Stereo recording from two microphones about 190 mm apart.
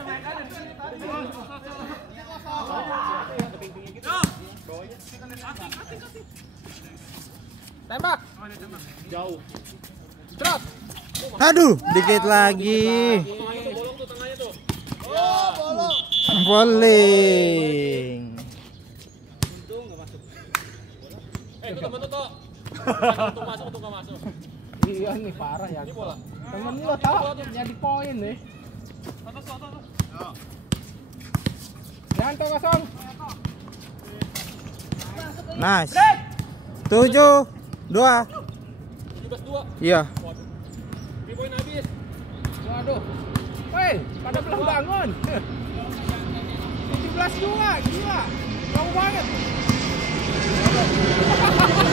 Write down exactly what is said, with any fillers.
Tembak. Jauh. Trot. Aduh, dikit lagi. Bolong tuh tengahnya tuh. Oh, bolong. Bolling. Untung enggak masuk. Eh, itu temen tuh, Tok. Untung masuk, untung enggak masuk. Iya nih parah ya. Ini bola. Temen lo tahu jadi poin deh. Atas, atas, atas. Jangan Tok kosong. Nice. tujuh dua. tujuh belas dua. Iya. Di poin habis. Waduh. Hei, pada belum bangun. tujuh belas dua, gila. Jauh banget.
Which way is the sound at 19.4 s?
Centre (ahead or behind).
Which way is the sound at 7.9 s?
20° left (ahead or behind).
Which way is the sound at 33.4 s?
40° right (ahead or behind).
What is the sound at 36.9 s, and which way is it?
Speech, 15° left (ahead or behind).